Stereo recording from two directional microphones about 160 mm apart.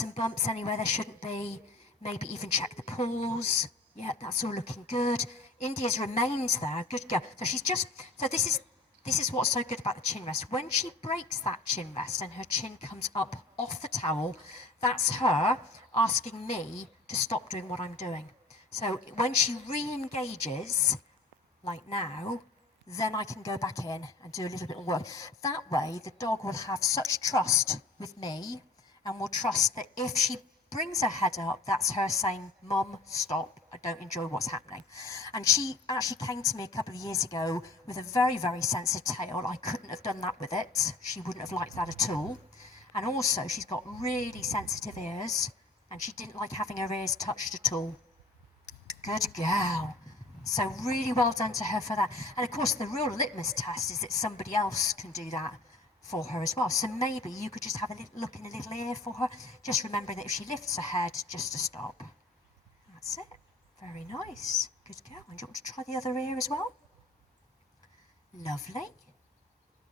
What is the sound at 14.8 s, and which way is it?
A man's voice, 45° left (ahead or behind).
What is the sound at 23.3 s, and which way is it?
Speech, 20° left (ahead or behind).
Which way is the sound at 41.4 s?
45° left (ahead or behind).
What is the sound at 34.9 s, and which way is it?
Speech, 20° left (ahead or behind).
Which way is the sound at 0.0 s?
40° left (ahead or behind).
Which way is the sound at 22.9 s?
20° left (ahead or behind).